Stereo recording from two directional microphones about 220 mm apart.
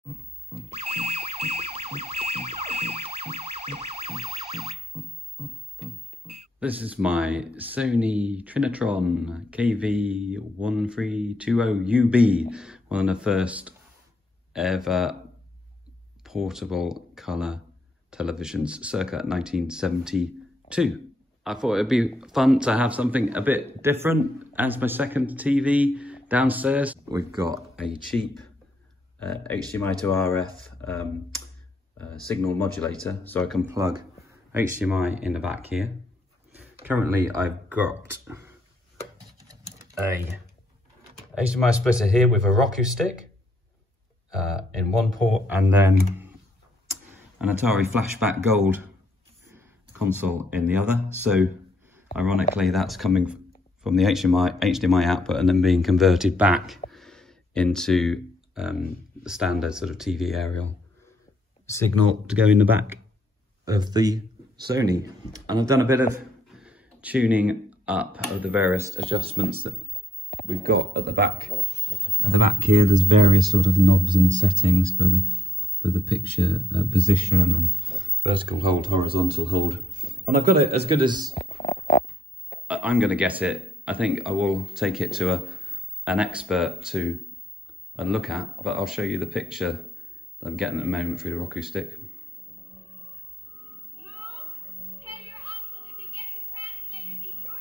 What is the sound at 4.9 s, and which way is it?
Music, 25° right (ahead or behind).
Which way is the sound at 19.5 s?
5° right (ahead or behind).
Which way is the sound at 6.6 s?
5° right (ahead or behind).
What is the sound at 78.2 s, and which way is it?
Speech, 25° right (ahead or behind).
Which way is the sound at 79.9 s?
35° right (ahead or behind).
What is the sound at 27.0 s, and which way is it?
Speech, 20° right (ahead or behind).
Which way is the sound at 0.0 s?
25° right (ahead or behind).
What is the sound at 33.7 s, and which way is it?
Speech, 20° right (ahead or behind).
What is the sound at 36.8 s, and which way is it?
Speech, 10° right (ahead or behind).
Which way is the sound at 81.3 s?
25° left (ahead or behind).